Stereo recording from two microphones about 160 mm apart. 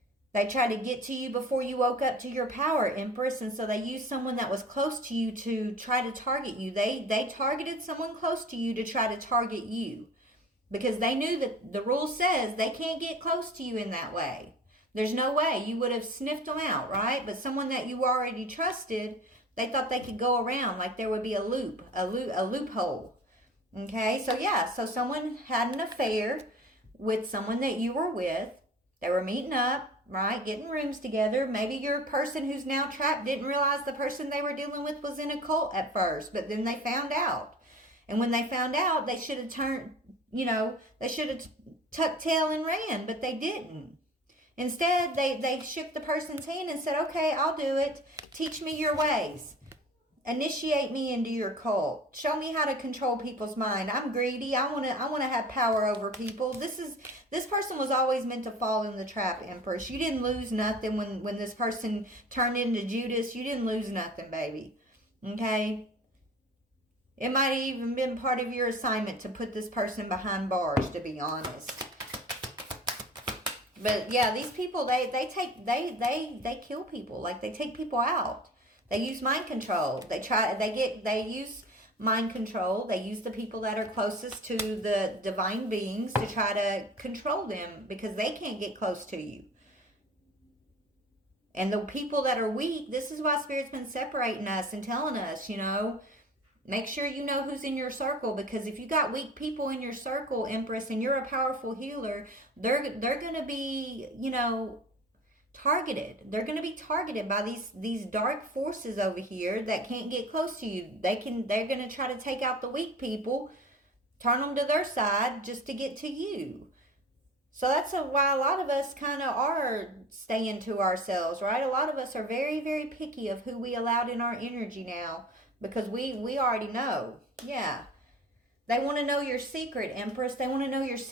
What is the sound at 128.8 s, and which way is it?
A woman's voice, 60° right (ahead or behind).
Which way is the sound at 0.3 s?
55° right (ahead or behind).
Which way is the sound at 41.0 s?
60° right (ahead or behind).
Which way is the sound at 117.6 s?
55° right (ahead or behind).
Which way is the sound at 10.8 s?
60° right (ahead or behind).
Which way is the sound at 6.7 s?
60° right (ahead or behind).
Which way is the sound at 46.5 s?
60° right (ahead or behind).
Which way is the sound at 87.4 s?
55° right (ahead or behind).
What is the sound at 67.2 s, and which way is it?
A woman's voice, 55° right (ahead or behind).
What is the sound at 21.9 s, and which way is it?
A woman's voice, 60° right (ahead or behind).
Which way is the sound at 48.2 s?
20° right (ahead or behind).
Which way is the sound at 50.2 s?
65° right (ahead or behind).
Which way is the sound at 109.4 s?
55° right (ahead or behind).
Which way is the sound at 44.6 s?
55° right (ahead or behind).